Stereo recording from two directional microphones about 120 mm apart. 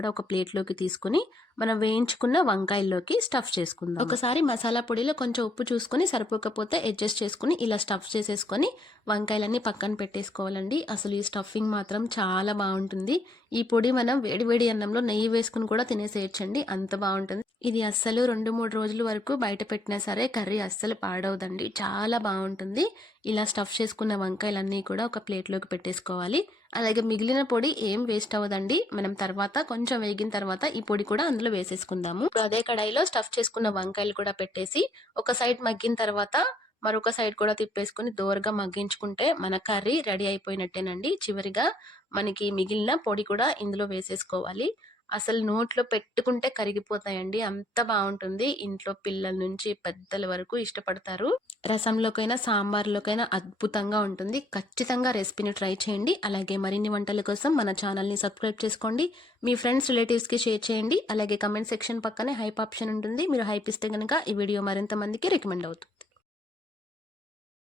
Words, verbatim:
ఒక ప్లేట్లోకి తీసుకుని మనం వేయించుకున్న వంకాయల్లోకి స్టఫ్ చేసుకుందాం. ఒకసారి మసాలా పొడిలో కొంచెం ఉప్పు చూసుకుని సరిపోకపోతే అడ్జస్ట్ చేసుకుని ఇలా స్టఫ్ చేసేసుకొని వంకాయలన్నీ పక్కన పెట్టేసుకోవాలండి. అసలు ఈ స్టఫింగ్ మాత్రం చాలా బాగుంటుంది. ఈ పొడి మనం వేడి వేడి అన్నంలో నెయ్యి వేసుకుని కూడా తినేసేయచ్చండి, అంత బాగుంటుంది. ఇది అస్సలు రెండు మూడు రోజుల వరకు బయట పెట్టినా సరే కర్రీ అస్సలు పాడవదండి, చాలా బాగుంటుంది. ఇలా స్టఫ్ చేసుకున్న వంకాయలన్నీ కూడా ఒక ప్లేట్లోకి పెట్టేసుకోవాలి. అలాగే మిగిలిన పొడి ఏం వేస్ట్ అవ్వదండి. మనం తర్వాత కొంచెం వేగిన తర్వాత ఈ పొడి కూడా అందులో వేసేసుకుందాము. అదే కడాయిలో స్టఫ్ చేసుకున్న వంకాయలు కూడా పెట్టేసి ఒక సైడ్ మగ్గిన తర్వాత మరొక సైడ్ కూడా తిప్పేసుకుని దోరగా మగ్గించుకుంటే మన కర్రీ రెడీ అయిపోయినట్టేనండి. చివరిగా మనకి మిగిలిన పొడి కూడా ఇందులో వేసేసుకోవాలి. అసలు నోట్లో పెట్టుకుంటే కరిగిపోతాయండి, అంత బాగుంటుంది. ఇంట్లో పిల్లల నుంచి పెద్దల వరకు ఇష్టపడతారు. రసంలోకైనా సాంబార్లోకైనా అద్భుతంగా ఉంటుంది. ఖచ్చితంగా రెసిపీని ట్రై చేయండి. అలాగే మరిన్ని వంటల కోసం మన ఛానల్ని సబ్స్క్రైబ్ చేసుకోండి. మీ ఫ్రెండ్స్ రిలేటివ్స్కి షేర్ చేయండి. అలాగే కమెంట్ సెక్షన్ పక్కనే హైప్ ఆప్షన్ ఉంటుంది. మీరు హైప్ ఇస్తే కనుక ఈ వీడియో మరింత మందికి రికమెండ్ అవుతుంది.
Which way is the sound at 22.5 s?
30° left (ahead or behind).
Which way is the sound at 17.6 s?
45° left (ahead or behind).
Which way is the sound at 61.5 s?
30° left (ahead or behind).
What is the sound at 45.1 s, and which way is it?
Speech, 40° left (ahead or behind).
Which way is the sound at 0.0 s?
40° left (ahead or behind).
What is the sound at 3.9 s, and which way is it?
A woman's voice, 60° left (ahead or behind).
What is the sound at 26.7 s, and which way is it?
Speech, 35° left (ahead or behind).